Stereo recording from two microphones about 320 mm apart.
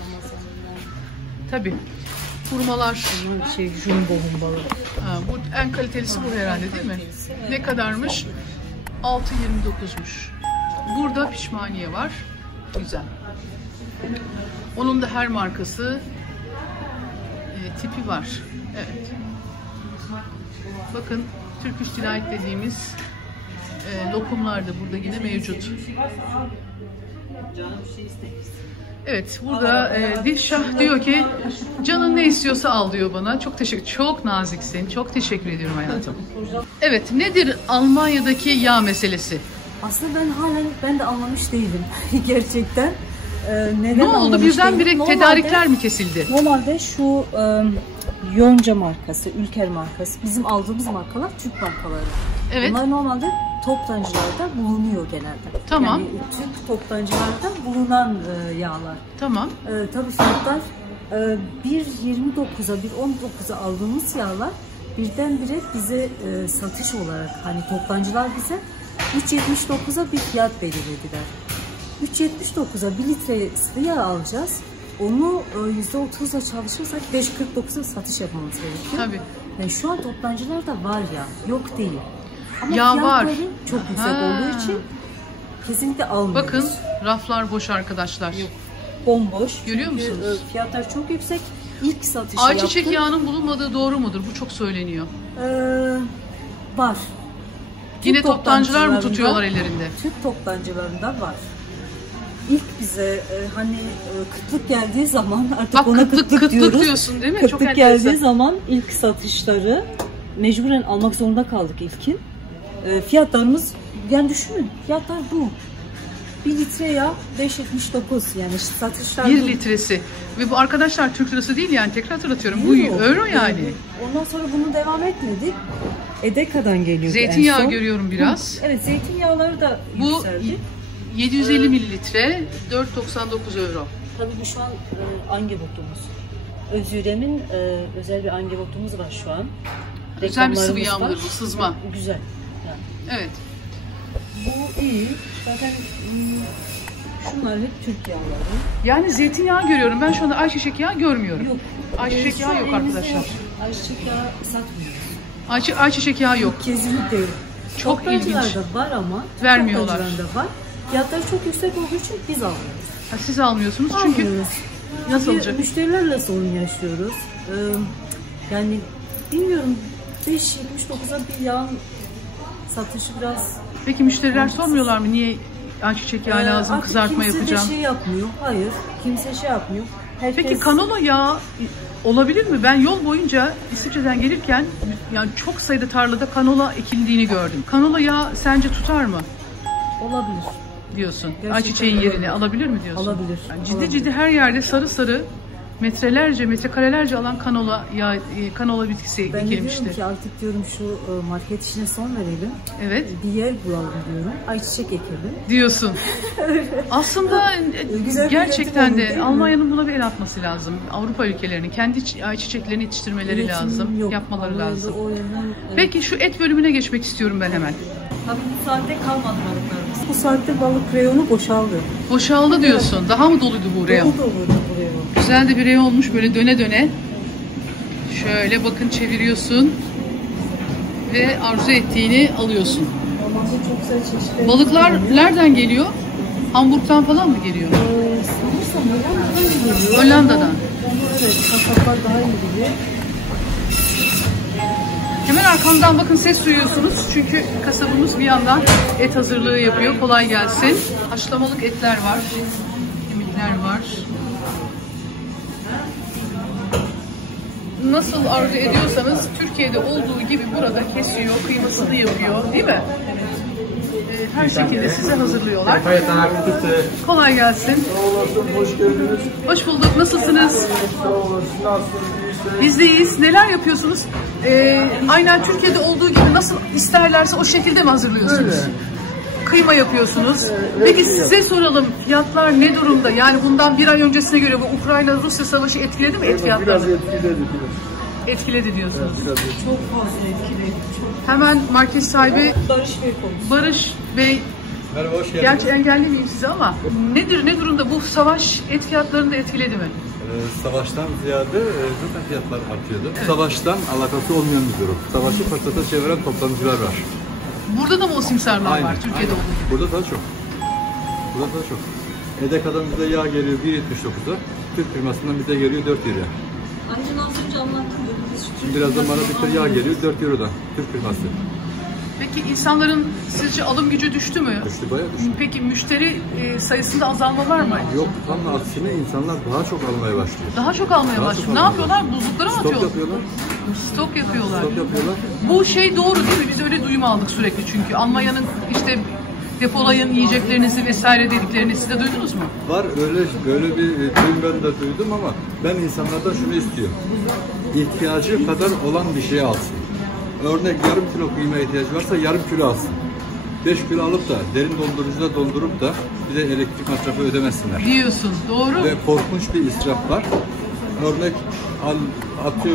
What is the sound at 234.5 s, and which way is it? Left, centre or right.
Speech, centre.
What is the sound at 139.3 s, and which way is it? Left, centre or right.
Speech, right.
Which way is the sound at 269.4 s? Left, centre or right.
Centre.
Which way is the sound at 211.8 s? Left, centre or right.
Centre.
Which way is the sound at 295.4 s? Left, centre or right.
Centre.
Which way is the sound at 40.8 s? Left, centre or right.
Centre.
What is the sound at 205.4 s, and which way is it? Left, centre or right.
A man's voice, centre.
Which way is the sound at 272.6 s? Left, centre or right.
Centre.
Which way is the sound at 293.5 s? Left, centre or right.
Centre.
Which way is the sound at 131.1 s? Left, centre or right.
Centre.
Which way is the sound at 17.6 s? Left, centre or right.
Centre.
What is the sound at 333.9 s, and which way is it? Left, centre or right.
A woman's voice, centre.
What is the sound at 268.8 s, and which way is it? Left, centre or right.
Speech, centre.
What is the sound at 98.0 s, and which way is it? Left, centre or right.
A man's voice, centre.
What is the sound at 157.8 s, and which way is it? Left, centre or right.
A woman's voice, centre.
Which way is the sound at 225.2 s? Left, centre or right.
Centre.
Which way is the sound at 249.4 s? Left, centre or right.
Centre.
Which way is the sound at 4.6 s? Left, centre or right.
Centre.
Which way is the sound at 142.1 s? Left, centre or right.
Right.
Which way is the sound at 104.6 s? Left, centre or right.
Centre.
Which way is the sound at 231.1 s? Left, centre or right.
Centre.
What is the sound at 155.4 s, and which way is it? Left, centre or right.
A woman's voice, centre.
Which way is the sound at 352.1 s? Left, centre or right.
Centre.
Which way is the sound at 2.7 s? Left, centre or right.
Centre.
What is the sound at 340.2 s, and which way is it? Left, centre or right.
A man's voice, centre.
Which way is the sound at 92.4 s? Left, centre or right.
Centre.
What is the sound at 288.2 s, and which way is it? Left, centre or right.
Speech, centre.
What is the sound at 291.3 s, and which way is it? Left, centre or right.
Speech, centre.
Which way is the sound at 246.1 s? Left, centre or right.
Centre.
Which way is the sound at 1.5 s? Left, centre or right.
Centre.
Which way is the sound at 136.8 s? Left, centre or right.
Right.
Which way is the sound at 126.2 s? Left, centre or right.
Right.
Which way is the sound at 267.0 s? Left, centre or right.
Centre.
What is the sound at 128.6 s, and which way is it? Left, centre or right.
A woman's voice, right.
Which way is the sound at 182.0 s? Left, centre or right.
Centre.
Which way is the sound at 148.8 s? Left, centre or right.
Centre.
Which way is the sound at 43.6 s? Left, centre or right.
Centre.